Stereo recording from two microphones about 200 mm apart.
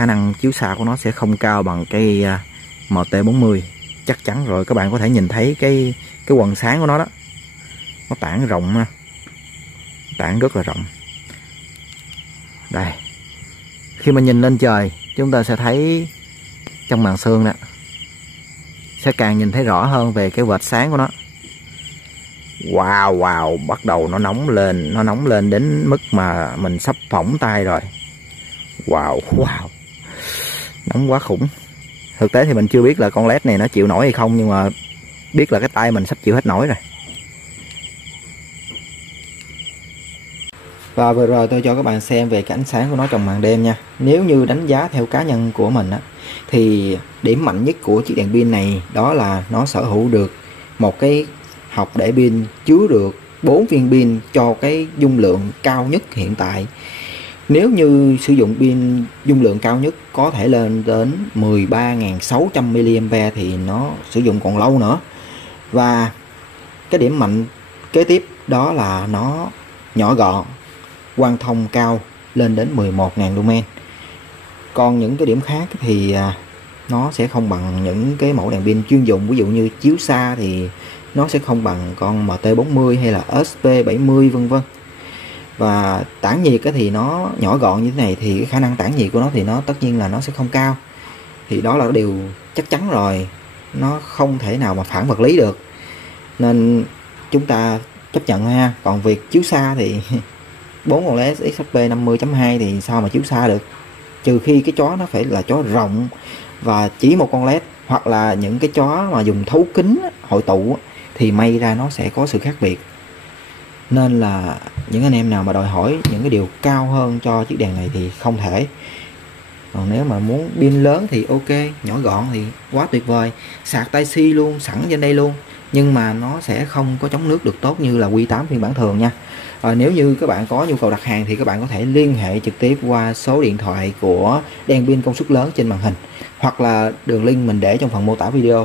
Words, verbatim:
khả năng chiếu xa của nó sẽ không cao bằng cái M T bốn mươi chắc chắn rồi. Các bạn có thể nhìn thấy cái cái quần sáng của nó đó, nó tản rộng ha, tản rất là rộng. Đây, khi mà nhìn lên trời chúng ta sẽ thấy trong màn sương đó, sẽ càng nhìn thấy rõ hơn về cái vệt sáng của nó. Wow wow, bắt đầu nó nóng lên, nó nóng lên đến mức mà mình sắp phỏng tay rồi. Wow wow, nóng quá khủng. Thực tế thì mình chưa biết là con led này nó chịu nổi hay không, nhưng mà biết là cái tay mình sắp chịu hết nổi rồi. Và vừa rồi tôi cho các bạn xem về cái ánh sáng của nó trong màn đêm nha. Nếu như đánh giá theo cá nhân của mình á, thì điểm mạnh nhất của chiếc đèn pin này đó là nó sở hữu được một cái hộc để pin chứa được bốn viên pin cho cái dung lượng cao nhất hiện tại. Nếu như sử dụng pin dung lượng cao nhất có thể lên đến mười ba nghìn sáu trăm mi li am pe thì nó sử dụng còn lâu nữa. Và cái điểm mạnh kế tiếp đó là nó nhỏ gọn, quang thông cao lên đến mười một nghìn lumen. Còn những cái điểm khác thì nó sẽ không bằng những cái mẫu đèn pin chuyên dụng. Ví dụ như chiếu xa thì nó sẽ không bằng con M T bốn mươi hay là S P bảy mươi vân vân. Và tản nhiệt thì nó nhỏ gọn như thế này thì cái khả năng tản nhiệt của nó thì nó tất nhiên là nó sẽ không cao. Thì đó là điều chắc chắn rồi, nó không thể nào mà phản vật lý được, nên chúng ta chấp nhận ha. Còn việc chiếu xa thì bốn con led X H P năm mươi chấm hai thì sao mà chiếu xa được, trừ khi cái chó nó phải là chó rộng và chỉ một con led, hoặc là những cái chó mà dùng thấu kính hội tụ thì may ra nó sẽ có sự khác biệt. Nên là những anh em nào mà đòi hỏi những cái điều cao hơn cho chiếc đèn này thì không thể. Còn nếu mà muốn pin lớn thì ok, nhỏ gọn thì quá tuyệt vời, sạc Type C luôn sẵn trên đây luôn. Nhưng mà nó sẽ không có chống nước được tốt như là Q tám phiên bản thường nha. À, nếu như các bạn có nhu cầu đặt hàng thì các bạn có thể liên hệ trực tiếp qua số điện thoại của đèn pin công suất lớn trên màn hình, hoặc là đường link mình để trong phần mô tả video.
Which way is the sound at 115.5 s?
35° left (ahead or behind).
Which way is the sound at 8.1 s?
10° left (ahead or behind).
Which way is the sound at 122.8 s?
40° left (ahead or behind).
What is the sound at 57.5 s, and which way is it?
Speech, 25° left (ahead or behind).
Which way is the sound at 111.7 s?
25° left (ahead or behind).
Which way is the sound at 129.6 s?
20° left (ahead or behind).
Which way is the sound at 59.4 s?
25° left (ahead or behind).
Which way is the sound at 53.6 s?
20° left (ahead or behind).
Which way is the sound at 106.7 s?
20° left (ahead or behind).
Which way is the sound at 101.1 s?
20° left (ahead or behind).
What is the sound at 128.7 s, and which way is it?
Speech, 10° left (ahead or behind).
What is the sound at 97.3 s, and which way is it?
Speech, 30° left (ahead or behind).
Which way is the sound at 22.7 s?
10° left (ahead or behind).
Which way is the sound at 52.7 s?
35° left (ahead or behind).